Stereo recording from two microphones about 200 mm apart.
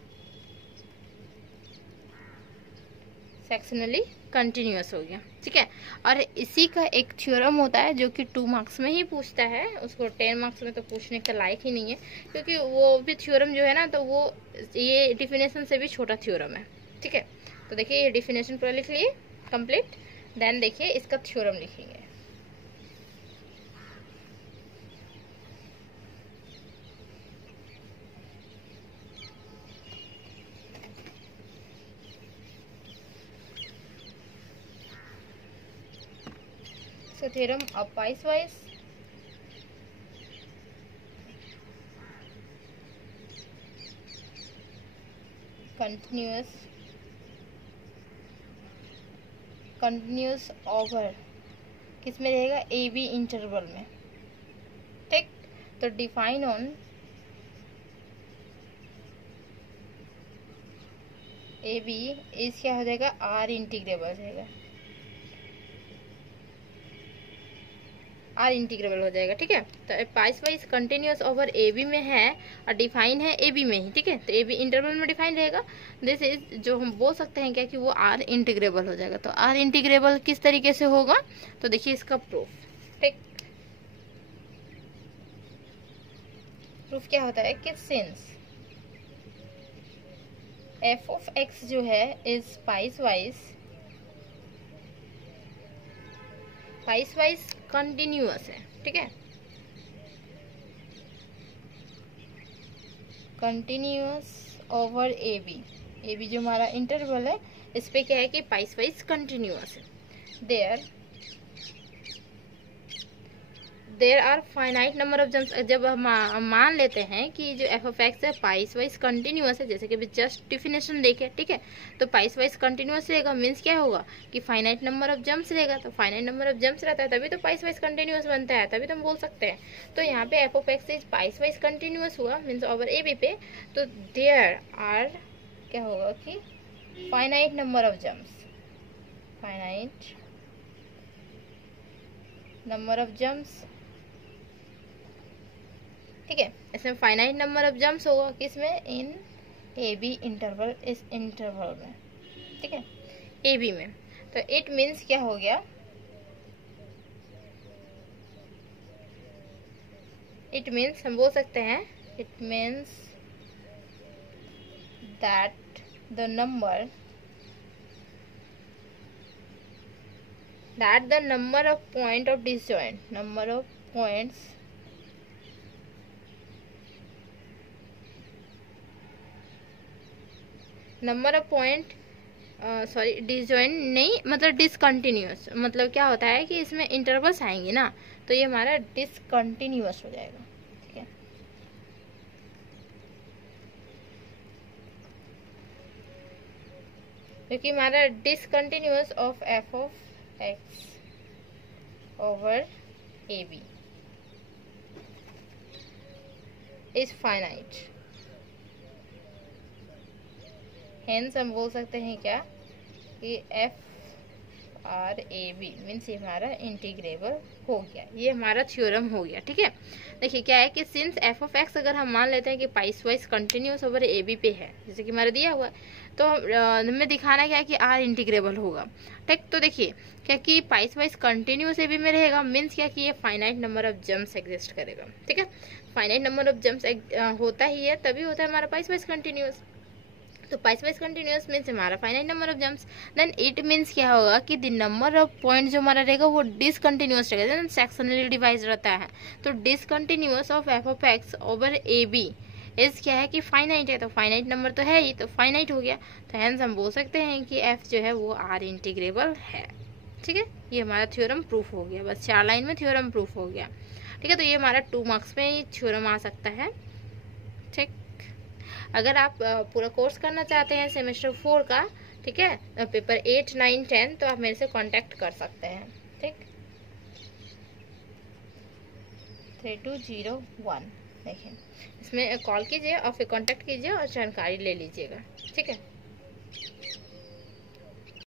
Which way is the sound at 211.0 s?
45° right (ahead or behind).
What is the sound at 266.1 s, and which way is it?
A woman's voice, 55° right (ahead or behind).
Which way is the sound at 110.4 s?
45° right (ahead or behind).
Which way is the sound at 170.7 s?
45° right (ahead or behind).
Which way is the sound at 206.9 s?
45° right (ahead or behind).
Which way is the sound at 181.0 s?
45° right (ahead or behind).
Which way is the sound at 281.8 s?
45° right (ahead or behind).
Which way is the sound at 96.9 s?
45° right (ahead or behind).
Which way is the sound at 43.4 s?
50° left (ahead or behind).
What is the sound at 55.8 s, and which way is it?
A woman's voice, 40° right (ahead or behind).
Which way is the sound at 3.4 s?
45° right (ahead or behind).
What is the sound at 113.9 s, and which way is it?
A woman's voice, 50° right (ahead or behind).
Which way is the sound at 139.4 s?
40° right (ahead or behind).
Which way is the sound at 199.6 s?
45° right (ahead or behind).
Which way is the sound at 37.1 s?
45° right (ahead or behind).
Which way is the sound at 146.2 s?
45° right (ahead or behind).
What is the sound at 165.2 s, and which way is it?
A woman's voice, 40° right (ahead or behind).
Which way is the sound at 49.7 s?
35° right (ahead or behind).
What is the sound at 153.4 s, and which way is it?
A woman's voice, 50° right (ahead or behind).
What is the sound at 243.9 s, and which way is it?
A woman's voice, 55° right (ahead or behind).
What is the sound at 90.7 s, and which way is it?
A woman's voice, 40° right (ahead or behind).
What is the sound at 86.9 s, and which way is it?
A woman's voice, 40° right (ahead or behind).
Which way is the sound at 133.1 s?
50° right (ahead or behind).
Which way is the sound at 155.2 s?
35° right (ahead or behind).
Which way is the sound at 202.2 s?
40° right (ahead or behind).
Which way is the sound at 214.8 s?
40° right (ahead or behind).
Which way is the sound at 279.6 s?
35° right (ahead or behind).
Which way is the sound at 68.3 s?
40° right (ahead or behind).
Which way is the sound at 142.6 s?
40° right (ahead or behind).